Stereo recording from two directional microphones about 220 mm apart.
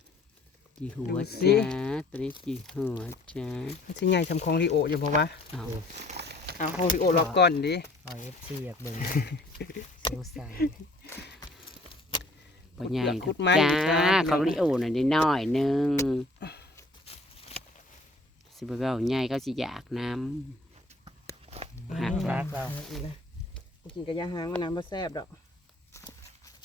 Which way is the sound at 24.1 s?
20° left (ahead or behind).